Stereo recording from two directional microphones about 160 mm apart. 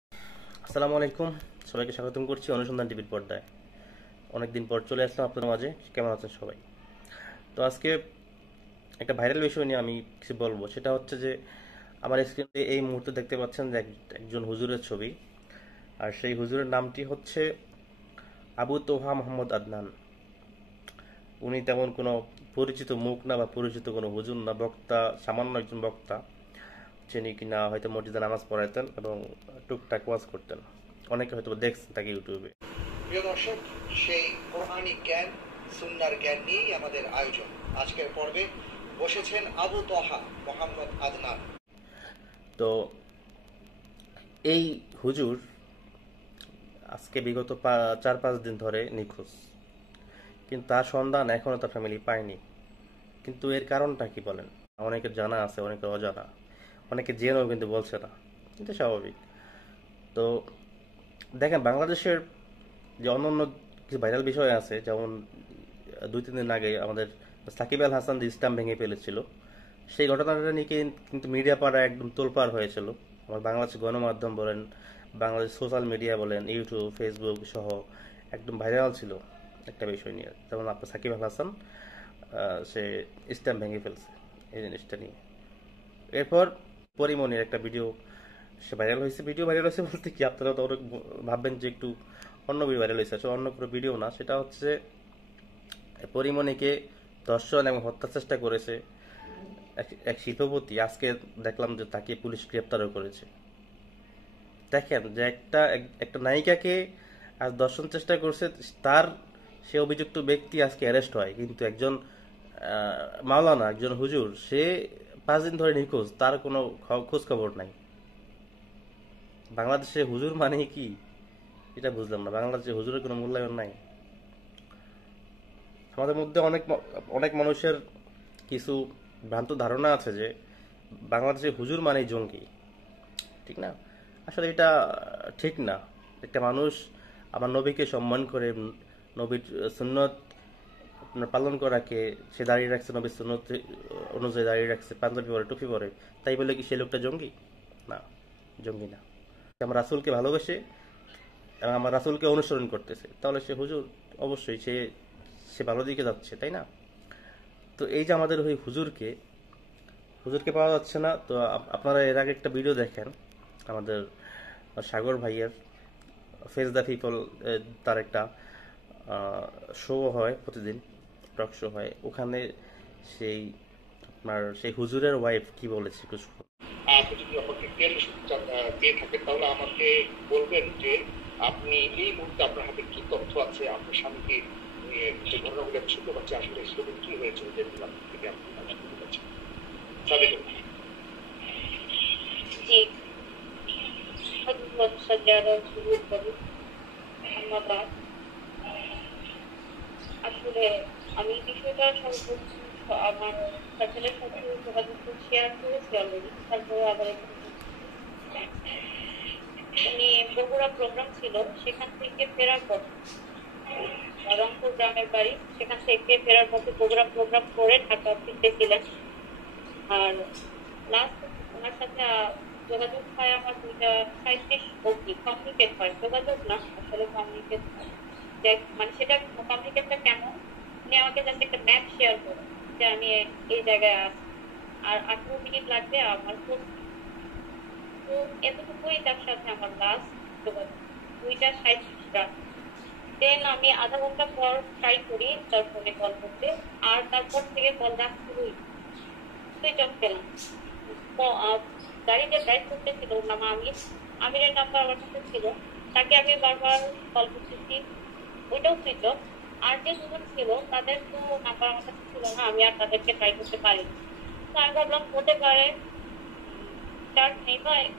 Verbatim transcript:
আসসালামু আলাইকুম, সবাইকে স্বাগতম করছি অনুসন্ধান টিভির পর্দায়। অনেকদিন পর চলে আসলাম আপনাদের মাঝে। কেমন আছেন সবাই? তো আজকে একটা ভাইরাল বিষয় নিয়ে আমি কিছু বলবো। সেটা হচ্ছে যে আমার স্ক্রিনে এই মুহূর্তে দেখতে পাচ্ছেন যে একজন হুজুরের ছবি, আর সেই হুজুরের নামটি হচ্ছে আবু তোহা মোহাম্মদ আদনান। উনি তেমন কোনো পরিচিত মুখ না বা পরিচিত কোনো হুজুর না, বক্তা, সামান্য একজন বক্তা যিনি কিনা হয়তো মসজিদে নামাজ পড়াইতেন এবং টুকটাক ওয়াজ করতেন। অনেকে হয়তো দেখছেন তাকে ইউটিউবে। প্রিয় দর্শক, সেই কোরআনিক জ্ঞান, সুন্নাহর জ্ঞান নিয়েই আমাদের আয়োজন। আজকের পর্বে বসেছেন আবু তোহা মোহাম্মদ আদনান। তো এই হুজুর আজকে বিগত চার পাঁচ দিন ধরে নিখোঁজ, কিন্তু তার সন্ধান এখনো তার ফ্যামিলি পায়নি। কিন্তু এর কারণটা কি বলেন? অনেকের জানা আছে, অনেকের অজানা, অনেকে জেনেও কিন্তু বলছে না, কিন্তু স্বাভাবিক। তো দেখেন, বাংলাদেশের যে অন্যান্য কিছু ভাইরাল বিষয় আছে, যেমন দুই তিন দিন আগে আমাদের সাকিব আল হাসান যে স্টাম্প ভেঙে ফেলেছিল, সেই ঘটনাটা নিয়ে কিন্তু মিডিয়া পাড়া একদম তোলপাড় হয়েছিল। আমার বাংলাদেশ গণমাধ্যম বলেন, বাংলাদেশ সোশ্যাল মিডিয়া বলেন, ইউটিউব, ফেসবুক সহ একদম ভাইরাল ছিল একটা বিষয় নিয়ে। যেমন আপনার সাকিব আল হাসান সে স্টাম্প ভেঙে ফেলছে এই জিনিসটা নিয়ে। এরপর পরিমণির একটা ভিডিও সে ভাইরাল হয়েছে। ভিডিও ভাইরাল হয়েছে বলতে কি, আপনারা তো ভাববেন যে একটু অন্য ভিডিও ভাইরাল হয়েছে, আসলে অন্য কোনো ভিডিও না। সেটা হচ্ছে পরিমণিকে ধর্ষণ এবং হত্যার চেষ্টা করেছে এক শিল্পপতি। আজকে দেখলাম যে তাকে পুলিশ গ্রেপ্তারও করেছে। দেখেন যে একটা একটা নায়িকাকে আজ ধর্ষণ চেষ্টা করছে, তার সে অভিযুক্ত ব্যক্তি আজকে অ্যারেস্ট হয়, কিন্তু একজন মাওলানা, একজন হুজুর, সে পাঁচ দিন ধরে নিখোঁজ, তার কোনো খোঁজ খবর নাই। বাংলাদেশে হুজুর মানে কি এটা বুঝলাম না। বাংলাদেশে হুজুরের কোনো মূল্যায়ন নাই। আমাদের মধ্যে অনেক অনেক মানুষের কিছু ভ্রান্ত ধারণা আছে যে বাংলাদেশে হুজুর মানেই জঙ্গি, ঠিক না? আসলে এটা ঠিক না। একটা মানুষ আমার নবীকে সম্মান করে, নবীর সুন্নত পালন করাকে সে দাঁড়িয়ে রাখছে, নবীর সুন্নত অনুযায়ী দাঁড়িয়ে রাখছে, পাঞ্জাবি পরে, টুপি পরে, তাই বলে কি সেই লোকটা জঙ্গি? না, জঙ্গি না। আমার রাসূলকে ভালোবেসে এবং আমার রাসূলকে অনুসরণ করতেছে, তাহলে সে হুজুর, অবশ্যই সে সে ভালো দিকে যাচ্ছে, তাই না? তো এই যে আমাদের ওই হুজুরকে হুজুরকে পাওয়া যাচ্ছে না। তো আপনারা এর আগে একটা ভিডিও দেখেন আমাদের সাগর ভাইয়ের, ফেস দ্য পিপল, তার একটা শো হয় প্রতিদিন, টক শো হয়, ওখানে সেই আপনার সেই হুজুরের ওয়াইফ কি বলেছে কিছু। আপনি যদি আমাকে তেল দিয়ে থাকেন তাহলে আমাকে বলবেন যে আপনি এই মুহূর্তে আপনার হাতে কি তথ্য আছে, আপনার স্বামীকে যে ঘটনাগুলো আমি শুনতে পাচ্ছি, আসলে সেগুলো কি হয়েছে দেখলাম থেকে আপনি শুনতে পাচ্ছেন। জি, আসলে আমি বিষয়টা আমার ছেলের সাথে যোগাযোগ শেয়ার করেছি অলরেডি। তারপরে আবার উনি বগুড়া প্রোগ্রাম ছিল, সেখান থেকে ফেরার পথে, রংপুর গ্রামের বাড়ি, সেখান থেকে ফেরার পথে বগুড়া প্রোগ্রাম করে ঢাকা ফিরতেছিলেন। আর লাস্ট ওনার সাথে যোগাযোগ হয় আমার দুইটা সাঁত্রিশ অব্দি, কমিউনিকেট হয়, যোগাযোগ না আসলে কমিউনিকেট হয়। মানে সেটা কমিউনিকেটটা কেমন, উনি আমাকে জাস্ট একটা ম্যাপ শেয়ার করেন যে আমি এই জায়গায় আসি, আর আঠারো মিনিট লাগবে আমার পৌঁছতে। তো এতটুকুই তার সাথে আমার লাস্ট যোগাযোগ, দুইটা সাঁত্রিশটা। দেন আমি আধা ঘন্টা পর ট্রাই করি তার ফোনে কল করতে, আর তারপর থেকে কল রাখছিলই, সুইচ অফ পেলাম। গাড়িতে ড্রাইভ করতেছিল, ওর নাম আমির, আমিরের নাম্বার আমার কাছে ছিল, তাকে আমি বারবার কল করতেছি, ওইটাও সুইচ অফ। আর যে দুজন ছিল তাদের তো নাম্বার আমার কাছে ছিল না, আমি আর তাদেরকে ট্রাই করতে পারিনি। তো আমি ভাবলাম হতে পারে চার্জ নেই বা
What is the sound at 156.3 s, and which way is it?
Speech, 20° left (ahead or behind).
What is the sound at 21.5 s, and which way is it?
Speech, 20° left (ahead or behind).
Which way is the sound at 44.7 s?
20° left (ahead or behind).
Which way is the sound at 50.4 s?
20° left (ahead or behind).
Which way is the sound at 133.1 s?
20° left (ahead or behind).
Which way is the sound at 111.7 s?
20° left (ahead or behind).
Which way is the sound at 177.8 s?
30° right (ahead or behind).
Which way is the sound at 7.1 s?
20° left (ahead or behind).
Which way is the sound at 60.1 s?
25° left (ahead or behind).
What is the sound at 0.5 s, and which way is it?
Speech, 20° left (ahead or behind).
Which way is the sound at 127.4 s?
20° left (ahead or behind).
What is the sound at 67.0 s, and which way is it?
Speech, 20° left (ahead or behind).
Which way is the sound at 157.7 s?
20° left (ahead or behind).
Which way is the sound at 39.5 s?
30° right (ahead or behind).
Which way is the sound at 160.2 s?
15° left (ahead or behind).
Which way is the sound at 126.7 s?
5° left (ahead or behind).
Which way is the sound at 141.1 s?
20° left (ahead or behind).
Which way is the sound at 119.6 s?
20° left (ahead or behind).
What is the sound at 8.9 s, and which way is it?
A man's voice, 20° left (ahead or behind).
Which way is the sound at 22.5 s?
20° left (ahead or behind).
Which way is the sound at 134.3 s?
20° left (ahead or behind).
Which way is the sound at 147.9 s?
20° left (ahead or behind).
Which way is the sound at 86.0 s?
20° left (ahead or behind).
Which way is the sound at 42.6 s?
20° left (ahead or behind).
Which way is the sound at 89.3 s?
20° left (ahead or behind).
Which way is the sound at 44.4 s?
20° left (ahead or behind).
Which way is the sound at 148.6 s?
20° left (ahead or behind).